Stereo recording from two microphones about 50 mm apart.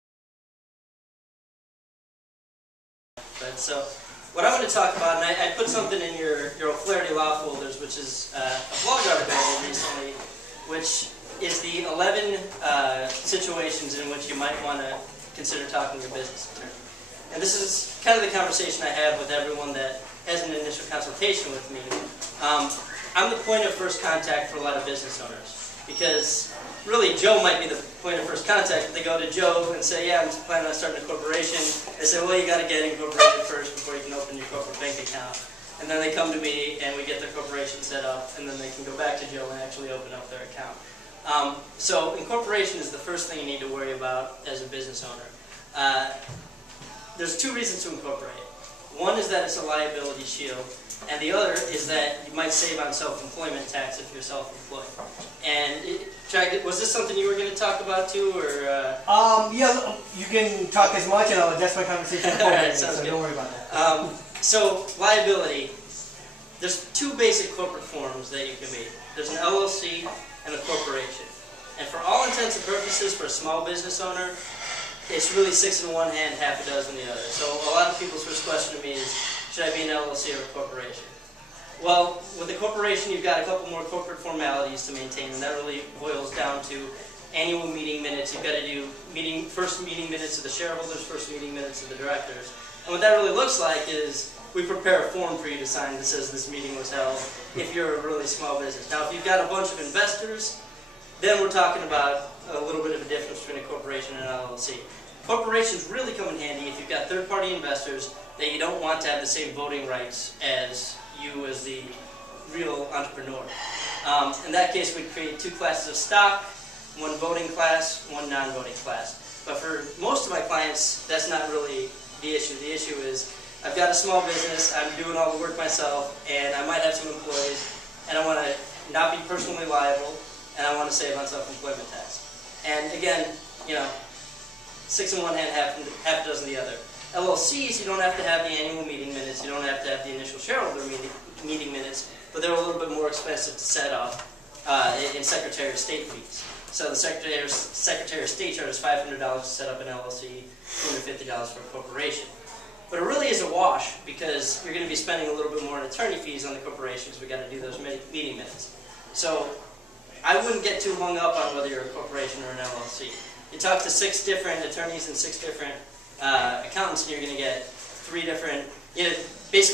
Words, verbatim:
But so, what I'm going to talk about, and I, I put something in your, your O'Flaherty Law folders, which is uh, a blog article I wrote recently, which is the eleven uh, situations in which you might want to consider talking to your business attorney. And this is kind of the conversation I have with everyone that has an initial consultation with me. Um, I'm the point of first contact for a lot of business owners, because really Joe might be the point of first contact, but they go to Joe and say, yeah, I'm planning on starting a corporation. They say, well, you got to get incorporated first before you can open your corporate bank account. And then they come to me and we get their corporation set up, and then they can go back to Joe and actually open up their account. Um, so incorporation is the first thing you need to worry about as a business owner. Uh, there's two reasons to incorporate. One is that it's a liability shield, and the other is that you might save on self-employment tax if you're self-employed. And it, Jack, was this something you were going to talk about too, or? Uh... Um, yeah, you can talk as much, and I'll adjust my conversation accordingly, so good. Don't worry about that. Um, so liability, there's two basic corporate forms that you can be. There's an L L C and a corporation. And for all intents and purposes, for a small business owner, it's really six in one hand, half a dozen in the other. So a lot of people's first question to me is, should I be an L L C or a corporation? Well, with a corporation, you've got a couple more corporate formalities to maintain, and that really boils down to annual meeting minutes. You've got to do meeting, first meeting minutes of the shareholders, first meeting minutes of the directors. And what that really looks like is we prepare a form for you to sign that says this meeting was held if you're a really small business. Now, if you've got a bunch of investors, then we're talking about a little bit of a difference between a corporation and an L L C. Corporations really come in handy if you've got third-party investors that you don't want to have the same voting rights as you as the real entrepreneur. Um, in that case, we'd create two classes of stock, one voting class, one non-voting class. But for most of my clients, that's not really the issue. The issue is I've got a small business, I'm doing all the work myself, and I might have some employees, and I want to not be personally liable, and I want to save on self-employment tax. And again, you know, six in one hand, half, half a dozen the other. L L Cs, you don't have to have the annual meeting minutes, you don't have to have the initial shareholder meeting, meeting minutes, but they're a little bit more expensive to set up uh, in Secretary of State fees. So the Secretary, Secretary of State charges five hundred dollars to set up an L L C, two hundred fifty dollars for a corporation. But it really is a wash, because you're going to be spending a little bit more in attorney fees on the corporations. We've got to do those meeting minutes. So I wouldn't get too hung up on whether you're a corporation or an L L C. You talk to six different attorneys and six different uh, accountants, and you're going to get three different, you know, basically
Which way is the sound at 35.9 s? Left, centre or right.
Centre.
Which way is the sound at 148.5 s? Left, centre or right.
Centre.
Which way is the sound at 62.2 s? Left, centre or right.
Centre.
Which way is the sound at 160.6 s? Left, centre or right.
Centre.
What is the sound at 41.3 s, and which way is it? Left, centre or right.
A man's voice, centre.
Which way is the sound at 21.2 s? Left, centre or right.
Centre.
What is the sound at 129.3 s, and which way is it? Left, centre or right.
A man's voice, centre.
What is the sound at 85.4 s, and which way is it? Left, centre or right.
Music, centre.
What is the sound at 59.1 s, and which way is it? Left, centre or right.
A man's voice, right.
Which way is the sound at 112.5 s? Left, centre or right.
Centre.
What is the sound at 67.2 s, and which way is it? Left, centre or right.
A man's voice, centre.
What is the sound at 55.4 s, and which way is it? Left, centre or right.
Speech, centre.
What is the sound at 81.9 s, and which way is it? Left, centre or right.
A man's voice, centre.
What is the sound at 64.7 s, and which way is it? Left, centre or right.
A man's voice, centre.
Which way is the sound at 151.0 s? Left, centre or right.
Centre.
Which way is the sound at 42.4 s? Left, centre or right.
Centre.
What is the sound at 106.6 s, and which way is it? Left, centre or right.
A man's voice, centre.